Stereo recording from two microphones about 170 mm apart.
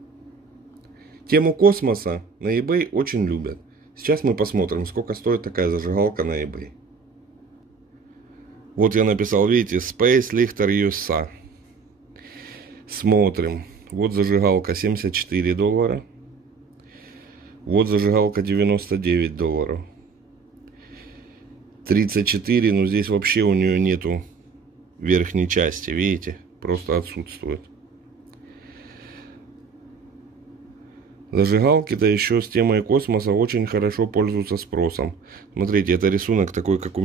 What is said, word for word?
Тему космоса на eBay очень любят. Сейчас мы посмотрим, сколько стоит такая зажигалка на eBay. Вот я написал, видите, Space Lighter ю эс эй. Смотрим. Вот зажигалка семьдесят четыре доллара. Вот зажигалка девяносто девять долларов. тридцать четыре, но здесь вообще у нее нету верхней части, видите? Просто отсутствует. Зажигалки-то еще с темой космоса очень хорошо пользуются спросом. Смотрите, это рисунок такой, как у меня.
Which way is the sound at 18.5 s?
65° right (ahead or behind).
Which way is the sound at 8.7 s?
50° right (ahead or behind).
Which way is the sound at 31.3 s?
65° right (ahead or behind).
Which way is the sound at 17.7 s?
60° right (ahead or behind).